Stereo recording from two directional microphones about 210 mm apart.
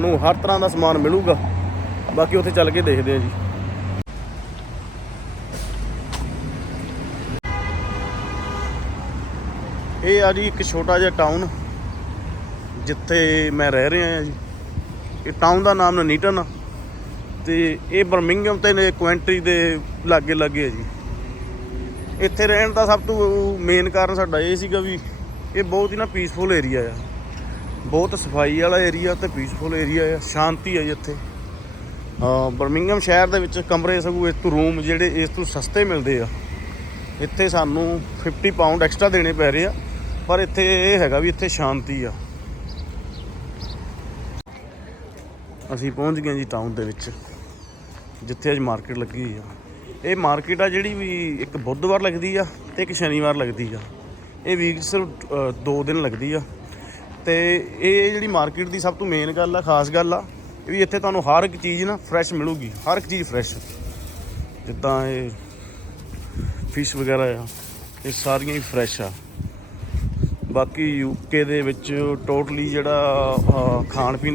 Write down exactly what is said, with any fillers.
ਨੂੰ ਹਰ ਤਰ੍ਹਾਂ ਦਾ ਸਮਾਨ ਮਿਲੂਗਾ। ਬਾਕੀ ਉੱਥੇ ਚੱਲ ਕੇ ਦੇਖਦੇ ਆ ਜੀ। ਇਹ ਆ ਜੀ ਇੱਕ ਛੋਟਾ ਜਿਹਾ ਟਾਊਨ ਜਿੱਥੇ ਮੈਂ ਰਹਿ ਰਿਹਾ ਹਾਂ ਜੀ। ਇਹ ਟਾਊਨ ਦਾ ਨਾਮ ਨਨੀਟਨ ਆ ਅਤੇ ਇਹ ਬਰਮਿੰਘਮ ਅਤੇ ਕੁਇੰਟਰੀ ਦੇ ਲਾਗੇ ਲਾਗੇ ਹੈ ਜੀ। ਇੱਥੇ ਰਹਿਣ ਦਾ ਸਭ ਤੋਂ ਮੇਨ ਕਾਰਨ ਸਾਡਾ ਇਹ ਸੀਗਾ ਵੀ ਇਹ ਬਹੁਤ ਹੀ ਨਾ ਪੀਸਫੁਲ ਏਰੀਆ ਆ, ਬਹੁਤ ਸਫਾਈ ਵਾਲਾ ਏਰੀਆ ਅਤੇ ਪੀਸਫੁਲ ਏਰੀਆ ਆ, ਸ਼ਾਂਤੀ ਆ ਜੀ ਇੱਥੇ। ਬਰਮਿੰਘਮ ਸ਼ਹਿਰ ਦੇ ਵਿੱਚ ਕਮਰੇ ਸਗੋਂ ਇਸ ਤੋਂ ਰੂਮ ਜਿਹੜੇ ਇਸ ਤੋਂ ਸਸਤੇ ਮਿਲਦੇ ਆ। ਇੱਥੇ ਸਾਨੂੰ ਫਿਫਟੀ ਪਾਊਂਡ ਐਕਸਟਰਾ ਦੇਣੇ ਪੈ ਰਹੇ ਆ, ਪਰ ਇੱਥੇ ਇਹ ਹੈਗਾ ਵੀ ਇੱਥੇ ਸ਼ਾਂਤੀ ਆ। ਅਸੀਂ ਪਹੁੰਚ ਗਏ ਜੀ ਟਾਊਨ ਦੇ ਵਿੱਚ ਜਿੱਥੇ ਅੱਜ ਮਾਰਕੀਟ ਲੱਗੀ ਹੋਈ ਆ। ਇਹ ਮਾਰਕੀਟ ਆ ਜਿਹੜੀ ਵੀ ਇੱਕ ਬੁੱਧਵਾਰ ਲੱਗਦੀ ਆ ਅਤੇ ਇੱਕ ਸ਼ਨੀਵਾਰ ਲੱਗਦੀ ਆ। ਇਹ ਵੀਕ ਸਿਰਫ ਦੋ ਦਿਨ ਲੱਗਦੀ ਆ। ਅਤੇ ਇਹ ਜਿਹੜੀ ਮਾਰਕੀਟ ਦੀ ਸਭ ਤੋਂ ਮੇਨ ਗੱਲ ਆ, ਖਾਸ ਗੱਲ ਆ ਵੀ ਇੱਥੇ ਤੁਹਾਨੂੰ ਹਰ ਇੱਕ ਚੀਜ਼ ਨਾ ਫਰੈਸ਼ ਮਿਲੂਗੀ, ਹਰ ਇੱਕ ਚੀਜ਼ ਫਰੈਸ਼। ਜਿੱਦਾਂ ਇਹ ਫਿਸ਼ ਵਗੈਰਾ ਆ, ਇਹ ਸਾਰੀਆਂ ਹੀ ਫਰੈਸ਼ ਆ। ਬਾਕੀ ਯੂਕੇ ਦੇ ਵਿੱਚ ਟੋਟਲੀ ਜਿਹੜਾ ਖਾਣ ਪੀਣ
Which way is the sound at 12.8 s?
15° left (ahead or behind).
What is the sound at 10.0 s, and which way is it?
Speech, 20° left (ahead or behind).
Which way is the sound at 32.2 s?
20° left (ahead or behind).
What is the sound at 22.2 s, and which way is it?
Speech, 15° left (ahead or behind).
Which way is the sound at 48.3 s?
15° left (ahead or behind).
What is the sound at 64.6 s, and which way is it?
Speech, 15° left (ahead or behind).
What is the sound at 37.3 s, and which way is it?
A man's voice, 20° left (ahead or behind).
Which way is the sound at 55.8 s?
15° left (ahead or behind).